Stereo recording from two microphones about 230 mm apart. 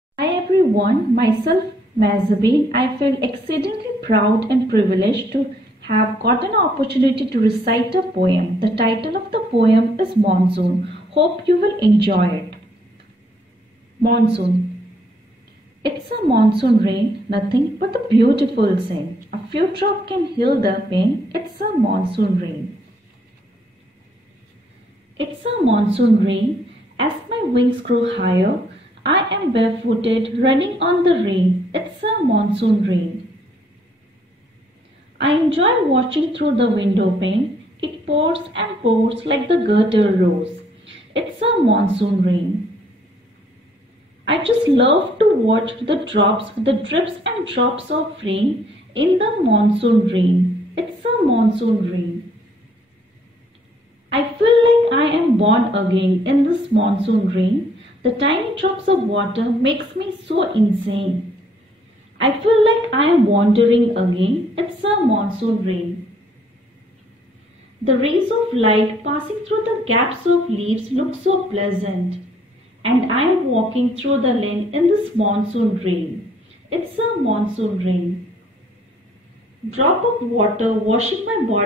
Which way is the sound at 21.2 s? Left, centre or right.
Right.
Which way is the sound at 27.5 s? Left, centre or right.
Right.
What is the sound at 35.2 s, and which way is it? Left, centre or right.
A woman's voice, right.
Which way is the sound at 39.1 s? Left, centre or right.
Right.